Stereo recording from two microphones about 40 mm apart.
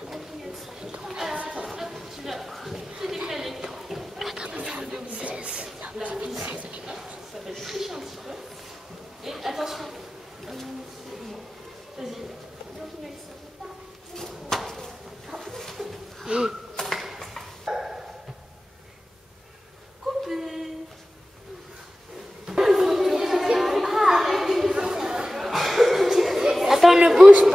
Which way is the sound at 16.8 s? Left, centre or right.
Centre.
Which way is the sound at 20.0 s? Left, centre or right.
Centre.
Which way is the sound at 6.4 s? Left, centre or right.
Right.